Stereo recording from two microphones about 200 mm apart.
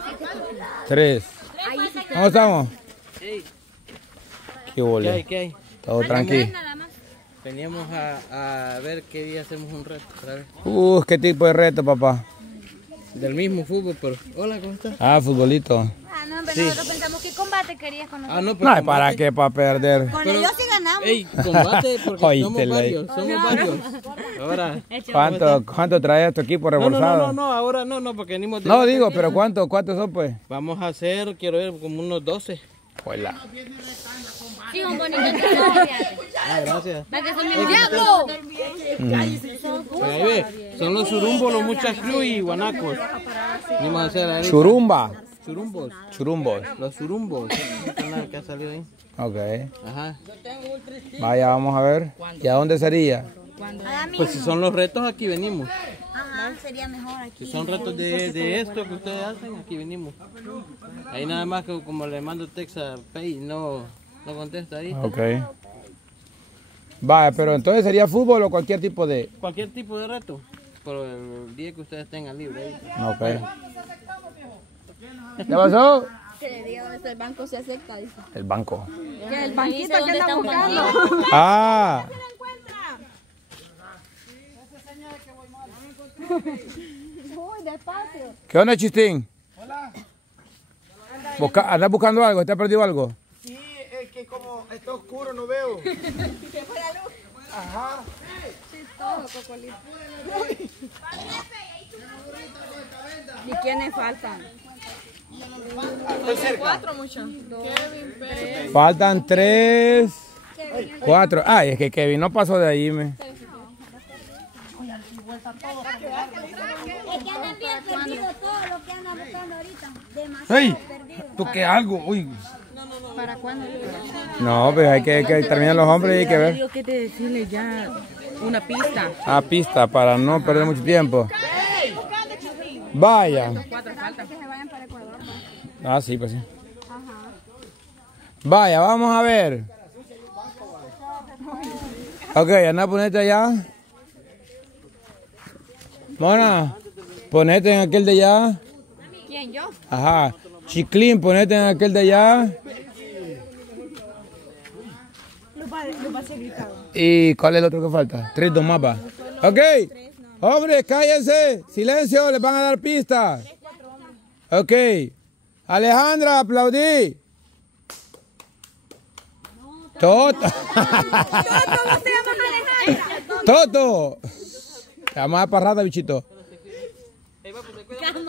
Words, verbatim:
Tres. ¿Cómo estamos? Sí. ¿Qué hubo? ¿Qué hay? ¿Qué hay? Todo tranquilo. Veníamos a, a ver qué día hacemos un reto otra vez. Uh, ¿qué tipo de reto, papá? Del mismo fútbol, pero... Hola, ¿cómo estás? Ah, futbolito. Ah, no, pero sí. Nosotros pensamos que combate querías con nosotros. Ah, no, pero no, ¿para qué? Para perder. Con pero, ellos sí ganamos. Ey, combate porque Oye, somos varios, somos no. varios. Ahora, ¿Cuánto, ¿Cuánto trae tu equipo reforzado? No, no, no, no, ahora no, no, porque venimos de... No, digo, aquí. Pero ¿cuántos cuántos son, pues? Vamos a hacer, quiero ver, como unos doce. Hola. Sí, un bonito Ah, gracias. ¡Diablo! Son los churumbos, los muchas cruz y guanacos. Vamos a hacer ¿Churumba? Churumbos. Churumbos. Los churumbos. Son que ha salido ahí. Ok. Ajá. Vaya, vamos a ver. ¿Y a dónde sería? Pues si son los retos, aquí venimos. Ajá, sería mejor aquí. Si son retos de, de esto que ustedes hacen, aquí venimos. Ahí nada más que como le mando text a Pay, no, no contesta ahí. Ok. Vaya, pero entonces sería fútbol o cualquier tipo de... Cualquier tipo de reto, por el día que ustedes tengan libre ahí. Ok. ¿Qué pasó? Que le digo, el banco se acepta, dice. El banco. Que el banquito que anda buscando. Ah. Uy, despacio. ¿Qué onda, Chistín? Hola. Busca, ¿Andas buscando algo? ¿Te has perdido algo? Sí, es que como está oscuro no veo. ¿Qué fue la luz? Ajá. Chistoso, Cocolito. ¿Y quiénes faltan? Cuatro, muchachos. Faltan tres. Cuatro. Ay, es que Kevin no pasó de ahí, me. Es que andan bien perdidos todos los que andan buscando ahorita. Demasiado perdidos. Toque algo, uy. ¿Para cuándo? No, pues hay que, que terminar los hombres y hay que ver. Yo que te decirle ya una pista. Ah, pista, para no perder mucho tiempo. Vaya. Ah, sí, pues sí. Vaya, vamos a ver. Ok, anda, ponete allá. Mona, ponete en aquel de allá. ¿Quién, yo? Ajá. Chiclín, ponete en aquel de allá. ¿Y cuál es el otro que falta? Tres, dos mapas. Ok. Hombre, cállense. Silencio, les van a dar pistas. Ok. Alejandra, aplaudí. Toto. Toto, ¿cómo se llama Alejandra? Toto. Vamos a parrada, bichito.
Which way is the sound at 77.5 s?
20° right (ahead or behind).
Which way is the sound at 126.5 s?
45° right (ahead or behind).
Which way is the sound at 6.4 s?
45° right (ahead or behind).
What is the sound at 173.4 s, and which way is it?
A man's voice, 35° left (ahead or behind).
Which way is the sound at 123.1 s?
65° left (ahead or behind).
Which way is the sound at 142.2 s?
15° left (ahead or behind).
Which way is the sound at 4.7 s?
20° left (ahead or behind).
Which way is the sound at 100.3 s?
35° left (ahead or behind).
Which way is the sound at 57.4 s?
25° right (ahead or behind).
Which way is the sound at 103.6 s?
55° right (ahead or behind).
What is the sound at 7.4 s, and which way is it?
Speech, 60° left (ahead or behind).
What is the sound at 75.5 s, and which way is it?
Speech, 25° right (ahead or behind).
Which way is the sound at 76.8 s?
50° right (ahead or behind).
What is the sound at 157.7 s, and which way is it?
Speech, 10° right (ahead or behind).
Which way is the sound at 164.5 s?
30° left (ahead or behind).